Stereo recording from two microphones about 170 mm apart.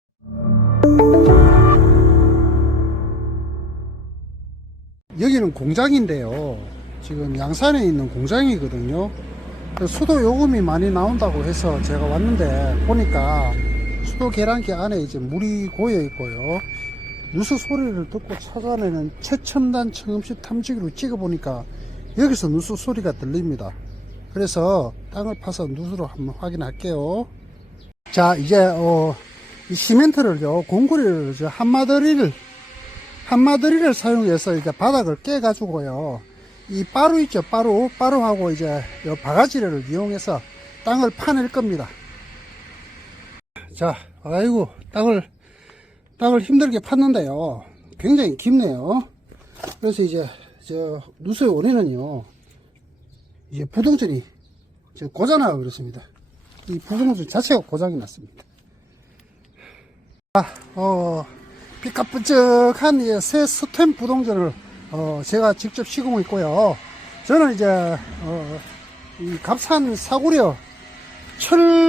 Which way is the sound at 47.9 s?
10° right (ahead or behind).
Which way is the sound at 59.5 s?
5° right (ahead or behind).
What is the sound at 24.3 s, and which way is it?
Speech, centre (ahead or behind).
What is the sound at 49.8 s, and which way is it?
Speech, 35° right (ahead or behind).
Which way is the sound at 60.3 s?
5° right (ahead or behind).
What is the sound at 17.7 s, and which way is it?
Speech, 20° right (ahead or behind).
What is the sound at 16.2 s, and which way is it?
Speech, 15° right (ahead or behind).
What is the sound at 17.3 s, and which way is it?
Speech, 5° right (ahead or behind).